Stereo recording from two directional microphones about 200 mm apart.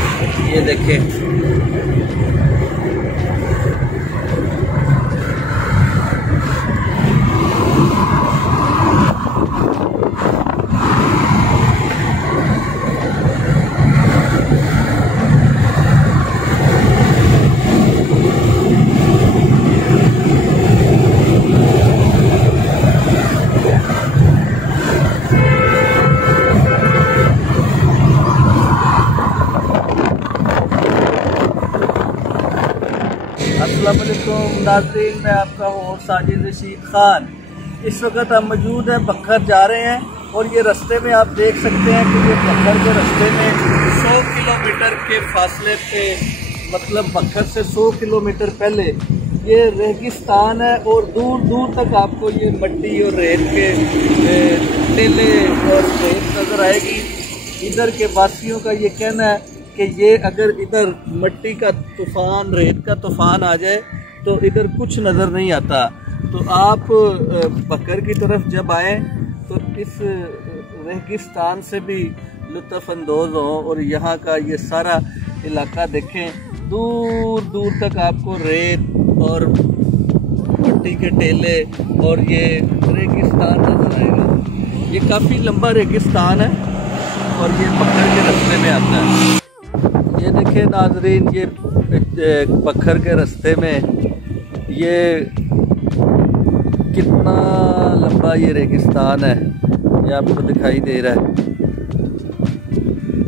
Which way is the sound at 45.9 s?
35° left (ahead or behind).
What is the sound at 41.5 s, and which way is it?
Speech, 20° right (ahead or behind).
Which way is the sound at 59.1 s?
5° left (ahead or behind).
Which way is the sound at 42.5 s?
25° left (ahead or behind).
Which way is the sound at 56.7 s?
50° left (ahead or behind).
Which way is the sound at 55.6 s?
15° left (ahead or behind).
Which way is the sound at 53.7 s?
30° right (ahead or behind).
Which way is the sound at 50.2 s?
15° left (ahead or behind).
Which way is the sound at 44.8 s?
55° left (ahead or behind).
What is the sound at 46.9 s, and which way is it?
Speech, 15° left (ahead or behind).